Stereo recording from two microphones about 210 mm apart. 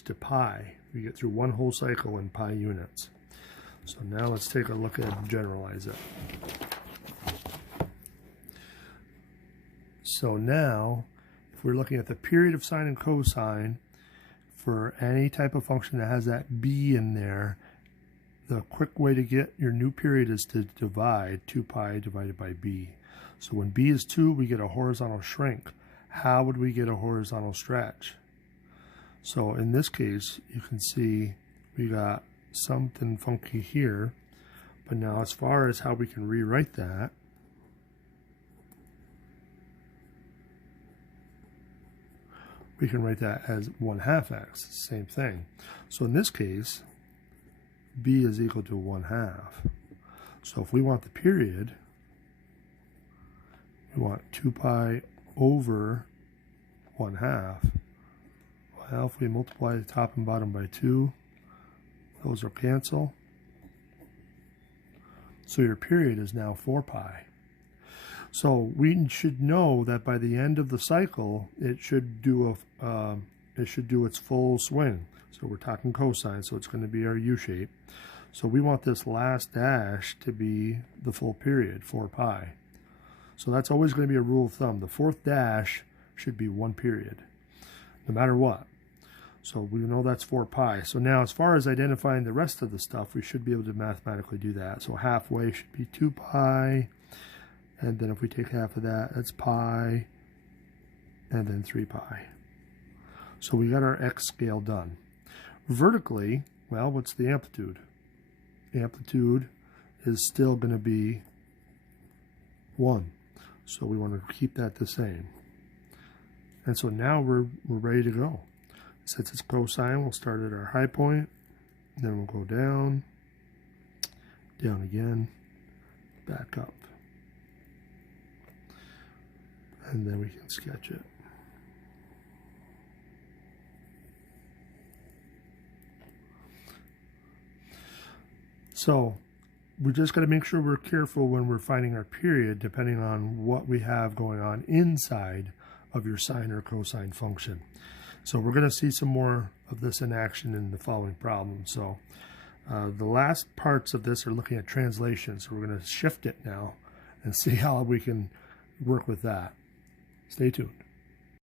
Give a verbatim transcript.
to pi. We get through one whole cycle in pi units. So now let's take a look at generalize it. So now, if we're looking at the period of sine and cosine for any type of function that has that b in there, the quick way to get your new period is to divide two pi divided by b. So when b is two, we get a horizontal shrink. How would we get a horizontal stretch? So in this case, you can see we got something funky here. But now as far as how we can rewrite that, we can write that as one half x, same thing. So in this case, b is equal to one half. So if we want the period, we want two pi over one half. Well, if we multiply the top and bottom by two, those will cancel. So your period is now four pi. So we should know that by the end of the cycle, it should do a uh, it should do its full swing. So we're talking cosine, so it's going to be our U shape. So we want this last dash to be the full period, four pi. So that's always going to be a rule of thumb. The fourth dash should be one period, no matter what. So we know that's four pi. So now as far as identifying the rest of the stuff, we should be able to mathematically do that. So halfway should be two pi. And then if we take half of that, that's pi, and then three pi. So we got our x scale done. Vertically, well, what's the amplitude? Amplitude is still going to be one. So we want to keep that the same. And so now we're, we're ready to go. Since it's cosine, we'll start at our high point, then we'll go down, down again, back up. And then we can sketch it. So we just got to make sure we're careful when we're finding our period, depending on what we have going on inside of your sine or cosine function. So we're going to see some more of this in action in the following problem. So uh, the last parts of this are looking at translation. So we're going to shift it now and see how we can work with that. Stay tuned.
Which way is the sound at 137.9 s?
55° left (ahead or behind).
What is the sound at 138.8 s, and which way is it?
Speech, 60° left (ahead or behind).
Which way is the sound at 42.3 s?
60° left (ahead or behind).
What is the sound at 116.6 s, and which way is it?
Speech, 55° left (ahead or behind).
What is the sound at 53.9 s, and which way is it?
Speech, 55° left (ahead or behind).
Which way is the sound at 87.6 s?
55° left (ahead or behind).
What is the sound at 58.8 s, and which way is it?
Speech, 60° left (ahead or behind).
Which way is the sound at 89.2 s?
60° left (ahead or behind).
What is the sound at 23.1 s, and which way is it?
Speech, 60° left (ahead or behind).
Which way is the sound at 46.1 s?
55° left (ahead or behind).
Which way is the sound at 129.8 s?
60° left (ahead or behind).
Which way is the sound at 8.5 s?
50° left (ahead or behind).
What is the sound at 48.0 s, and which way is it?
Speech, 55° left (ahead or behind).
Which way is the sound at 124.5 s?
60° left (ahead or behind).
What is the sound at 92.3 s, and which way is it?
Speech, 60° left (ahead or behind).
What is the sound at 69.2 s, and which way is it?
Speech, 60° left (ahead or behind).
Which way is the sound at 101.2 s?
60° left (ahead or behind).